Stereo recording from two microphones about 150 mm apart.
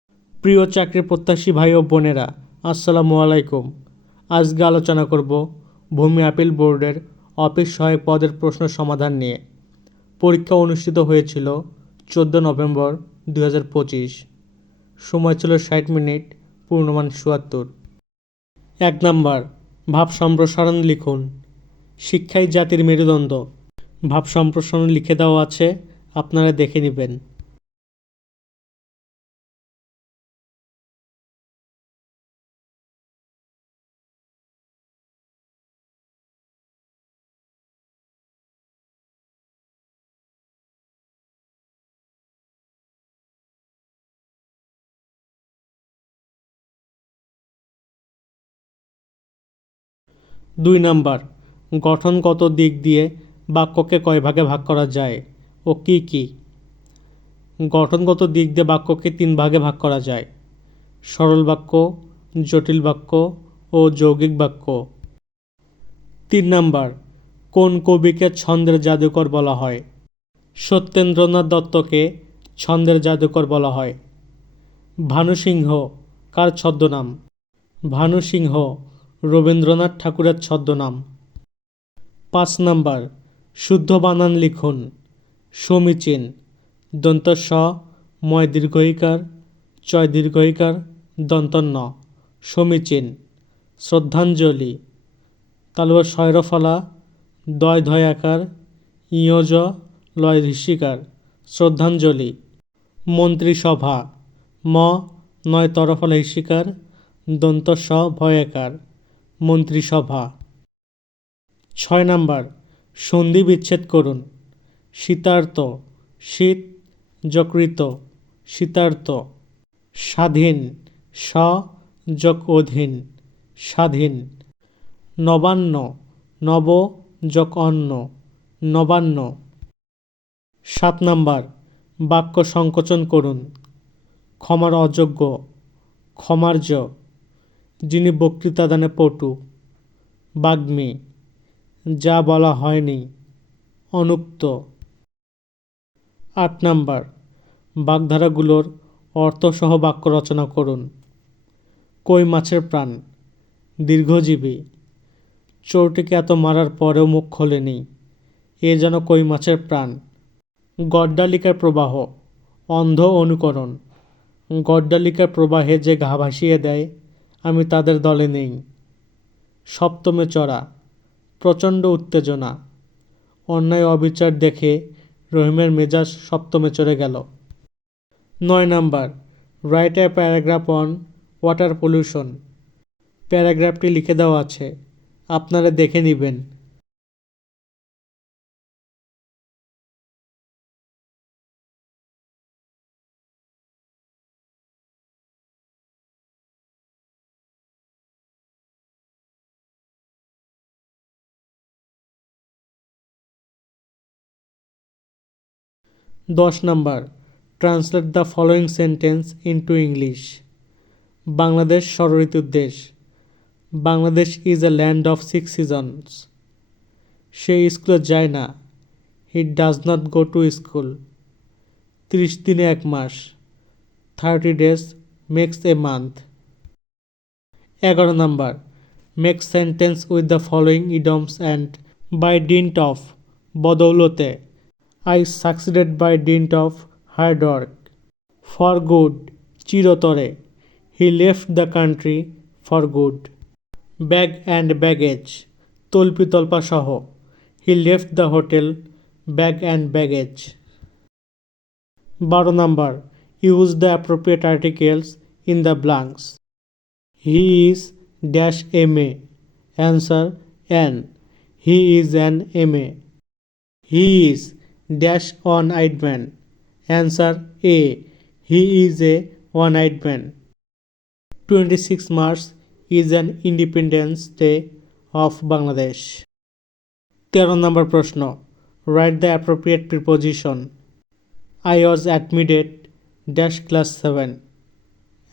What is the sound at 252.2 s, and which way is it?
A man's voice, 35° left (ahead or behind).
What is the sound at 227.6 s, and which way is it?
A man's voice, 40° left (ahead or behind).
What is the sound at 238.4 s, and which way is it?
A man's voice, 35° left (ahead or behind).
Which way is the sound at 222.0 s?
30° left (ahead or behind).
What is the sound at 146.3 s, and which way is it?
A man's voice, 35° left (ahead or behind).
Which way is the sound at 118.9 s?
30° left (ahead or behind).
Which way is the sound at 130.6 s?
35° left (ahead or behind).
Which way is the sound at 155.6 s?
35° left (ahead or behind).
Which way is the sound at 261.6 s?
35° left (ahead or behind).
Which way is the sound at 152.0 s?
35° left (ahead or behind).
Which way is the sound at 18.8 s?
35° left (ahead or behind).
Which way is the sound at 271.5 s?
30° left (ahead or behind).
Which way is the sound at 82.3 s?
35° left (ahead or behind).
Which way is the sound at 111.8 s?
35° left (ahead or behind).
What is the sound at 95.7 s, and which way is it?
A man's voice, 35° left (ahead or behind).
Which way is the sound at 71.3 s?
35° left (ahead or behind).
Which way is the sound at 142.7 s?
35° left (ahead or behind).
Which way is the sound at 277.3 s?
30° left (ahead or behind).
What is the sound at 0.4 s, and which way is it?
A man's voice, 35° left (ahead or behind).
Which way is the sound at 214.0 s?
35° left (ahead or behind).